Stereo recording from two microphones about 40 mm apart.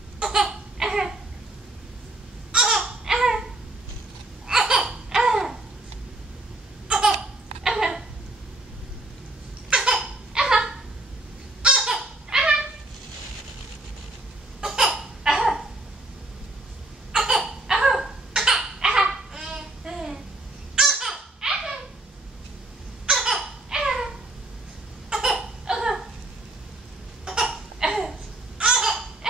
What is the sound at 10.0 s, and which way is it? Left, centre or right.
Laughter, centre.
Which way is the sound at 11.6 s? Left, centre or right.
Centre.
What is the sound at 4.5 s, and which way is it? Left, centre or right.
Laughter, centre.